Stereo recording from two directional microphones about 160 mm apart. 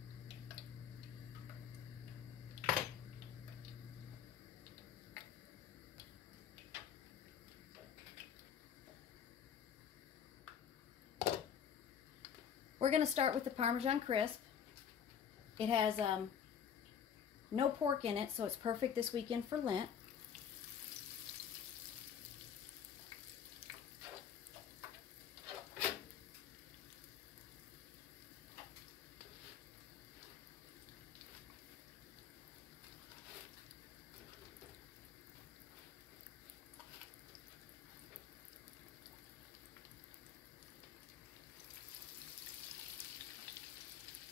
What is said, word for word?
We're going to start with the Parmesan Crisp. It has um, no pork in it, so it's perfect this weekend for Lent.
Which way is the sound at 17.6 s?
35° right (ahead or behind).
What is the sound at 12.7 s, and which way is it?
Speech, 40° right (ahead or behind).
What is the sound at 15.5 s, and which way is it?
Speech, 35° right (ahead or behind).